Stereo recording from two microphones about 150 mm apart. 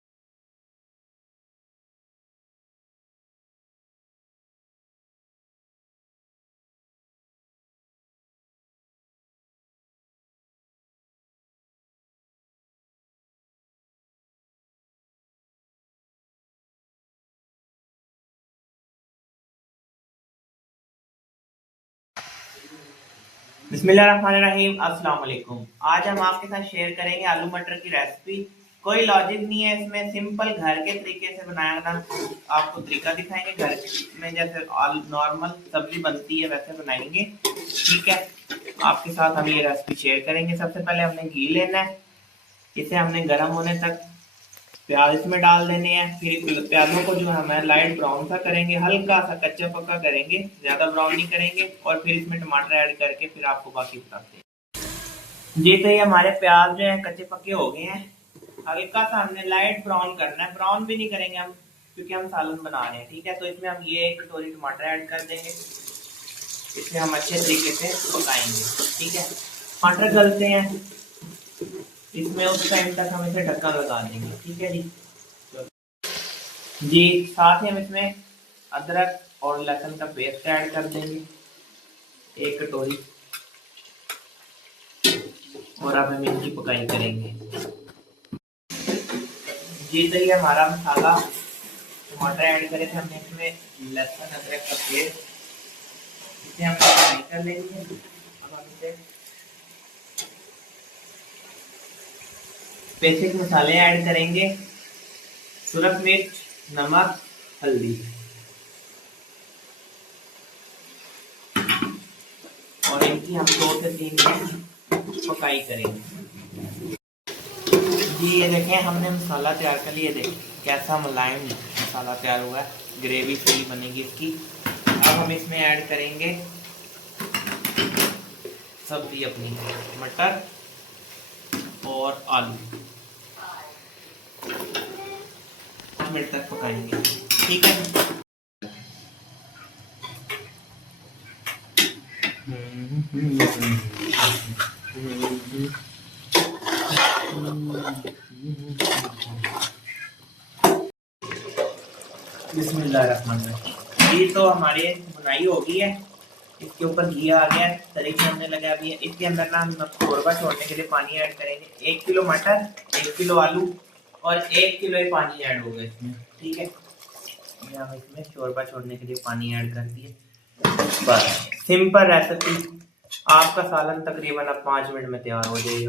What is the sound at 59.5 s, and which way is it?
Speech, 35° right (ahead or behind).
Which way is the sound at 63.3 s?
10° right (ahead or behind).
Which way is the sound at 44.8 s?
45° right (ahead or behind).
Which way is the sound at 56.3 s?
5° right (ahead or behind).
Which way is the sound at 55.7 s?
20° right (ahead or behind).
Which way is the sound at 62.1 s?
30° right (ahead or behind).